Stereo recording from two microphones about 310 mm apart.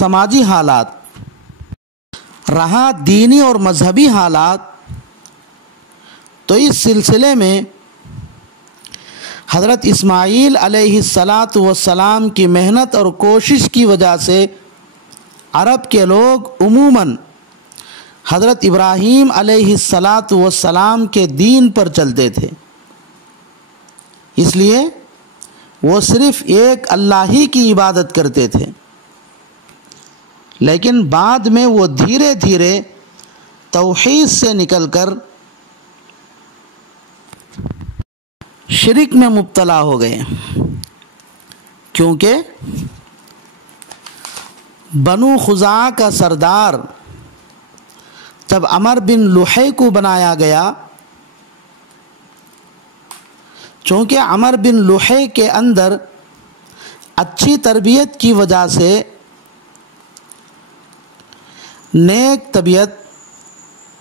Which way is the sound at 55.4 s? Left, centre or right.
Right.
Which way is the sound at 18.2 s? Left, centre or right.
Right.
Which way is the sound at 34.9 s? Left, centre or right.
Right.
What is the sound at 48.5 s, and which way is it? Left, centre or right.
Speech, right.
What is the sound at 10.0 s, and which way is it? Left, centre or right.
Speech, right.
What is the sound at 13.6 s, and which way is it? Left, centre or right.
Speech, right.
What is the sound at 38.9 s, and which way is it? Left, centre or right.
Speech, right.